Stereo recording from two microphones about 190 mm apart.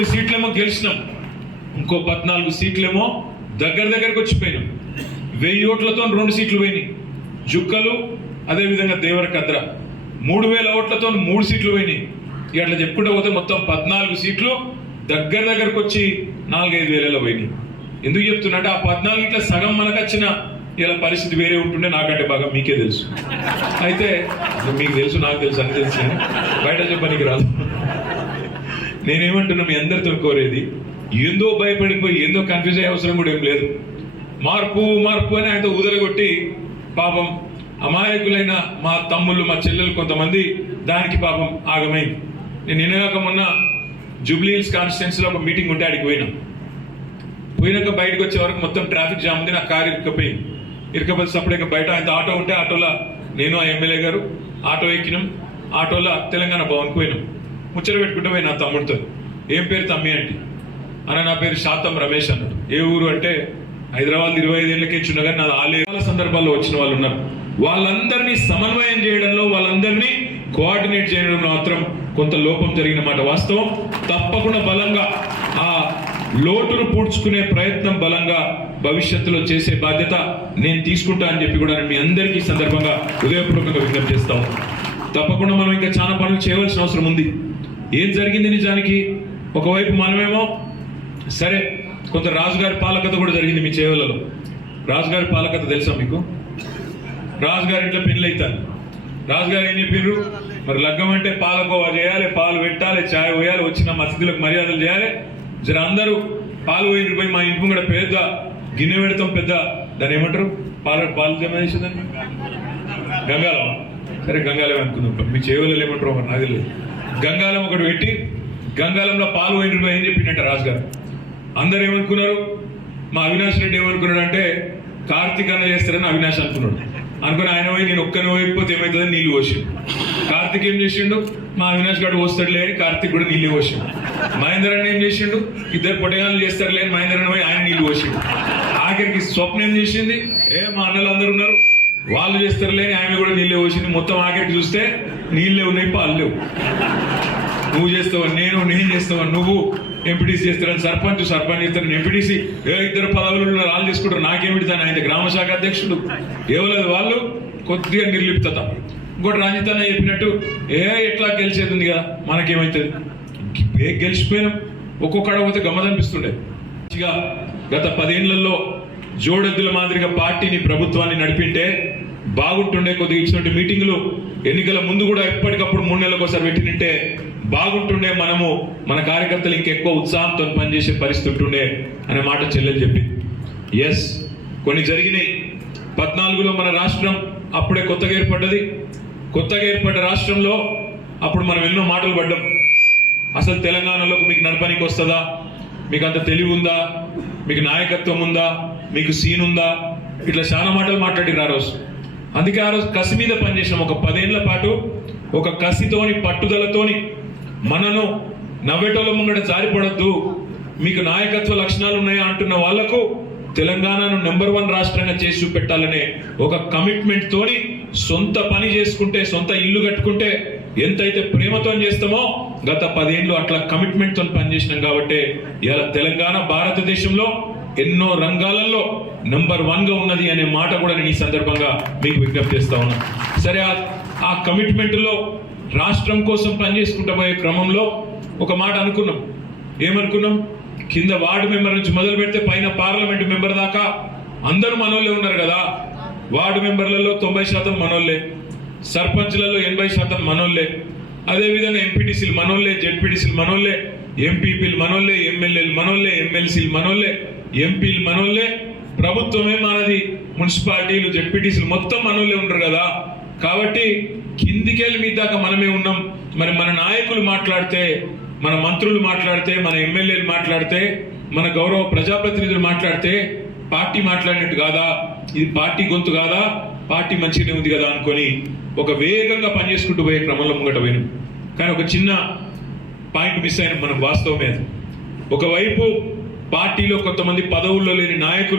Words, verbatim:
సీట్లేమో గెలిచినాం, ఇంకో పద్నాలుగు సీట్లేమో దగ్గర దగ్గరకు వచ్చిపోయినాం. వెయ్యి ఓట్లతో రెండు సీట్లు పోయినాయి జుక్కలు, అదేవిధంగా దేవరకద్ర. మూడు వేల ఓట్లతో మూడు సీట్లు పోయినాయి. ఇట్లా చెప్పుకుంటూ పోతే మొత్తం పద్నాలుగు సీట్లు దగ్గర దగ్గరకు వచ్చి నాలుగైదు వేలలో పోయినాయి. ఎందుకు చెప్తున్నట్టే ఆ పద్నాలుగు ఇట్లా సగం మనకు వచ్చిన ఇలా పరిస్థితి వేరే ఉంటుండే, నాకంటే బాగా మీకే తెలుసు. అయితే మీకు తెలుసు, నాకు తెలుసు, అని తెలుసు, బయట చెప్పడానికి రాదు. నేనేమంటున్నా, మీ అందరితో కోరేది, ఏందో భయపడిపోయి ఏందో కన్ఫ్యూజ్ అయ్యే అవసరం కూడా ఏం లేదు. మార్పు మార్పు అని ఆయనతో ఊదరగొట్టి పాపం అమాయకులైన మా తమ్ముళ్ళు మా చెల్లెలు కొంతమంది దానికి పాపం ఆగమైంది. నేను నిన్నగాక మొన్న జూబ్లీ హిల్స్ కాన్స్టిట్యున్సీలో ఒక మీటింగ్ ఉంటే ఆడికి పోయినా. పోయినాక బయటకు వచ్చే వరకు మొత్తం ట్రాఫిక్ జామ్ ఉంది. నా కారు ఇరుకపోయింది. ఇరుకపోతే సపరేట్గా బయట ఆయన ఆటో ఉంటే ఆటోలో నేను ఆ ఎమ్మెల్యే గారు ఆటో ఎక్కినాం. ఆటోలో తెలంగాణ భవన్కి పోయినాం. ముచ్చట పెట్టుకుంటే పోయి నా తమ్ముడితో, ఏం పేరు తమ్మి అంటే, అన్న నా పేరు శాతం రమేష్ అన్నాడు. ఏ ఊరు అంటే, హైదరాబాద్ ఇరవై ఐదేళ్లకే చిన్న కానీ నాది ఆలయాల సందర్భాల్లో వచ్చిన వాళ్ళు ఉన్నారు. వాళ్ళందరినీ సమన్వయం చేయడంలో, వాళ్ళందరినీ కోఆర్డినేట్ చేయడంలో మాత్రం కొంత లోపం జరిగిన మాట వాస్తవం. తప్పకుండా బలంగా ఆ లోటును పూడ్చుకునే ప్రయత్నం బలంగా భవిష్యత్తులో చేసే బాధ్యత నేను తీసుకుంటా అని చెప్పి కూడా మీ అందరికీ సందర్భంగా హృదయపూర్వకంగా విజ్ఞప్తి చేస్తాం. తప్పకుండా మనం ఇంకా చాలా పనులు చేయవలసిన అవసరం ఉంది. ఏం జరిగింది నిజానికి, ఒకవైపు మనమేమో సరే కొంత రాజుగారి పాలకత కూడా జరిగింది మీ చేవలలో. రాజుగారి పాలకత తెలుసా మీకు? రాజుగారి ఇంట్లో పెళ్ళి అవుతారు. రాజుగారు ఏం చెప్పారు, మరి లగ్గం అంటే పాలకోవా చేయాలి, పాలు పెట్టాలి, ఛాయ్ పోయాలి, వచ్చిన అతిథులకు మర్యాదలు చేయాలి. జర అందరూ పాలు పోయిన పోయి మా ఇంటి కూడా పెద్ద గిన్నె పెడతాం, పెద్ద దాన్ని ఏమంటారు, పాలు పాలు చేసేదాన్ని గంగాలం. సరే గంగాలం అనుకుందాం, మీ చేవలలో ఏమంటారు మరి నాకు తెలియదు. గంగాలం ఒకటి పెట్టి గంగాలంలో పాలు పోయిన రూపాయి ఏం చెప్పిండట రాజుగారు. అందరు ఏమనుకున్నారు, మా అవినాష్ రెడ్డి ఏమనుకున్నాడు అంటే కార్తీకాన్ని చేస్తారని అవినాష్ అనుకున్నాడు. అనుకుని ఆయన పోయి నేను ఒక్కరిని పోయిపోతే ఏమవుతుందని నీళ్ళు పోసిండు. కార్తీక్ ఏం చేసిండు, మా అవినాష్ గారు పోస్తాడు లేని కార్తీక్ కూడా నీళ్ళు పోసిండు. మహేందర్ అన్న ఏం చేసిండు, ఇద్దరు పొట్టగాళ్ళు చేస్తారు లేని మహేందర్ అన్న పోయి ఆయన నీళ్ళు పోసిండు. ఆఖరికి స్వప్న ఏం చేసింది, ఏ మా అన్నలు అందరూ ఉన్నారు వాళ్ళు చేస్తారు లేని ఆమె కూడా నీళ్ళే పోసింది. మొత్తం ఆఖరికి చూస్తే నీళ్ళే ఉన్నాయి, పాలు లేవు. నువ్వు చేస్తావా, నేను నేను చేస్తావా, నువ్వు ఎంపీటీసీ చేస్తారని సర్పంచ్, సర్పంచ్ చేస్తారని ఎంపీటీసీ, ఏ ఇద్దరు పదవులు వాళ్ళు చేసుకుంటారు. నాకేమిటితాను ఆయన గ్రామ శాఖ అధ్యక్షుడు. ఏవలేదు వాళ్ళు కొద్దిగా నిర్లిప్తత. ఇంకోటి రంజిత్ అన్న చెప్పినట్టు ఏ ఎట్లా గెలిచేది ఉంది కదా, మనకేమవుతుంది ఏ గెలిచిపోయినాం. ఒక్కొక్కడ పోతే గమ్మదనిపిస్తుండే. మంచిగా గత పదేళ్లలో జోడెద్దుల మాదిరిగా పార్టీని ప్రభుత్వాన్ని నడిపింటే బాగుంటుండే. కొద్దిగా ఇచ్చినట్టు మీటింగులు ఎన్నికల ముందు కూడా ఎప్పటికప్పుడు మూడు నెలలకు ఒకసారి పెట్టినంటే బాగుంటుండే. మనము మన కార్యకర్తలు ఇంకెక్కువ ఉత్సాహంతో పనిచేసే పరిస్థితి ఉంటుండే అనే మాట చెల్లెలు చెప్పి. ఎస్, కొన్ని జరిగినాయి. పద్నాలుగులో మన రాష్ట్రం అప్పుడే కొత్తగా ఏర్పడ్డది. కొత్తగా ఏర్పడ్డ రాష్ట్రంలో అప్పుడు మనం ఎన్నో మాటలు పడ్డాం. అసలు తెలంగాణలోకి మీకు నడపనికి వస్తుందా, మీకు అంత తెలివి ఉందా, మీకు నాయకత్వం ఉందా, మీకు సీన్ ఉందా, ఇట్లా చాలా మాటలు మాట్లాడిరు ఆ రోజు. అందుకే ఆ రోజు కసి మీద పనిచేసినాం. ఒక పదేళ్ల పాటు ఒక కసితోని పట్టుదలతోని మనను నవ్వేటోళ్ళ ముంగట జారిపడద్దు, మీకు నాయకత్వ లక్షణాలు ఉన్నాయా అంటున్న వాళ్లకు తెలంగాణను నెంబర్ వన్ రాష్ట్రంగా చేసి చూపెట్టాలనే ఒక కమిట్మెంట్ తోని సొంత పని చేసుకుంటే, సొంత ఇల్లు కట్టుకుంటే ఎంతైతే ప్రేమతో చేస్తామో గత పదేళ్ళు అట్లా కమిట్మెంట్ తో పనిచేసినాం. కాబట్టి ఇలా తెలంగాణ భారతదేశంలో ఎన్నో రంగాలలో నెంబర్ వన్ గా ఉన్నది అనే మాట కూడా నేను ఈ సందర్భంగా మీకు విజ్ఞప్తి చేస్తా ఉన్నా. సరే, ఆ కమిట్మెంట్ లో రాష్ట్రం కోసం పనిచేసుకుంటూ పోయే క్రమంలో ఒక మాట అనుకున్నాం. ఏమనుకున్నాం, కింద వార్డు మెంబర్ నుంచి మొదలు పెడితే పైన పార్లమెంట్ మెంబర్ దాకా అందరూ మనోళ్ళే ఉన్నారు కదా. వార్డు మెంబర్లలో తొంభై శాతం మనోళ్ళే, సర్పంచ్లలో ఎనభై శాతం మనోళ్ళే, అదేవిధంగా ఎంపీటీసీలు మనోళ్ళే, జెడ్పీటీసీలు మనోళ్ళే, ఎంపీపీలు మనోళ్ళే, ఎమ్మెల్యేలు మనోళ్ళే, ఎమ్మెల్సీలు మనోళ్ళే, ఎంపీలు మనోళ్ళే, ప్రభుత్వమే మనది, మున్సిపాలిటీలు జెడ్పీటీసీలు మొత్తం మనోళ్ళే ఉంటారు కదా. కాబట్టి కిందికెళ్ళి మీ దాకా మనమే ఉన్నాం. మరి మన నాయకులు మాట్లాడితే, మన మంత్రులు మాట్లాడితే, మన ఎమ్మెల్యేలు మాట్లాడితే, మన గౌరవ ప్రజాప్రతినిధులు మాట్లాడితే పార్టీ మాట్లాడినట్టు కాదా, ఇది పార్టీ గొంతు కాదా, పార్టీ మంచిగానే ఉంది కదా అనుకొని ఒక వేగంగా పనిచేసుకుంటూ పోయే క్రమంలో ముంగట పోయినాం. కానీ ఒక చిన్న పాయింట్ మిస్ అయిన మనం వాస్తవమే. ఒకవైపు పార్టీలో కొంతమంది పదవుల్లో లేని నాయకులు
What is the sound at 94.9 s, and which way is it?
A man's voice, 60° left (ahead or behind).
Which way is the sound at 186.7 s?
60° left (ahead or behind).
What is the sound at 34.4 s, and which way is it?
A man's voice, 60° left (ahead or behind).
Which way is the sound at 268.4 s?
60° left (ahead or behind).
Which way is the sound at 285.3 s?
60° left (ahead or behind).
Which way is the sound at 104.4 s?
65° left (ahead or behind).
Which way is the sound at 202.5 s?
60° left (ahead or behind).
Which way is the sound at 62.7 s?
60° left (ahead or behind).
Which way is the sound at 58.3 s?
60° left (ahead or behind).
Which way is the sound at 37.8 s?
65° left (ahead or behind).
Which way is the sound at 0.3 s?
65° left (ahead or behind).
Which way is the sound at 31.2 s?
60° left (ahead or behind).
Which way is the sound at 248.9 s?
60° left (ahead or behind).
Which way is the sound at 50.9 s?
60° left (ahead or behind).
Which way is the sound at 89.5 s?
65° left (ahead or behind).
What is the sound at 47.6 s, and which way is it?
A man's voice, 60° left (ahead or behind).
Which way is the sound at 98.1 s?
65° left (ahead or behind).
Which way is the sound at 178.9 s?
60° left (ahead or behind).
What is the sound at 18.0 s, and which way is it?
A man's voice, 65° left (ahead or behind).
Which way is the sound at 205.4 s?
60° left (ahead or behind).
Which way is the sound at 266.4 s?
60° left (ahead or behind).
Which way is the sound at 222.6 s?
60° left (ahead or behind).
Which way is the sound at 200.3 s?
60° left (ahead or behind).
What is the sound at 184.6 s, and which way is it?
A man's voice, 60° left (ahead or behind).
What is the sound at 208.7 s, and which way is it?
A man's voice, 60° left (ahead or behind).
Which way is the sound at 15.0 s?
60° left (ahead or behind).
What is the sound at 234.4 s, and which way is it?
A man's voice, 60° left (ahead or behind).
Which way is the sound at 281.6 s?
60° left (ahead or behind).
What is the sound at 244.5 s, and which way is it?
A man's voice, 60° left (ahead or behind).